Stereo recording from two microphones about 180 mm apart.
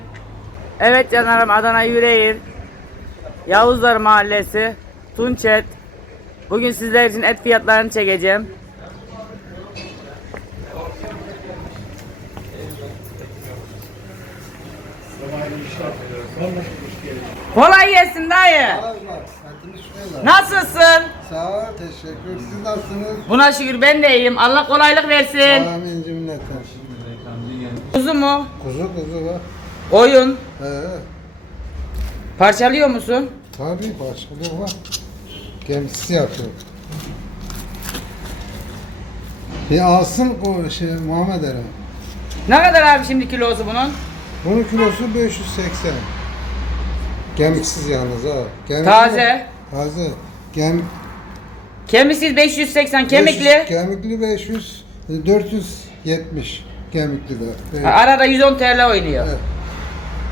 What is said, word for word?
Evet canlarım, Adana Yüreğir, Yavuzlar Mahallesi, Tunçet. Bugün sizler için et fiyatlarını çekeceğim. Kolay gelsin dayı. Nasılsın? Sağ ol, teşekkür. Siz nasılsınız? Buna şükür ben de iyiyim. Allah kolaylık versin. Amin cümleten. Kuzu mu? Kuzu kuzu var. Oyun. He. Parçalıyor musun? Tabii parçalıyor var. Kendisi yapıyor. Bir alsın o şey Muhammed Eren. Ne kadar abi şimdi kilosu bunun? Bunun kilosu beş yüz seksen. Kemiksiz yalnız ha. Kemikli taze. Mi? Taze. Kem... Kemiksiz beş yüz seksen, kemikli? beş yüz, kemikli beş yüz, dört yüz yetmiş kemikli de. Evet. Arada yüz on T L oynuyor. Evet.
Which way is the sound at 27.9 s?
Centre (ahead or behind).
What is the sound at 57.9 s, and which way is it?
A woman's voice, 5° right (ahead or behind).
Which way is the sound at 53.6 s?
35° left (ahead or behind).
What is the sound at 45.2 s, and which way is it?
Speech, 45° left (ahead or behind).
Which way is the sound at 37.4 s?
5° left (ahead or behind).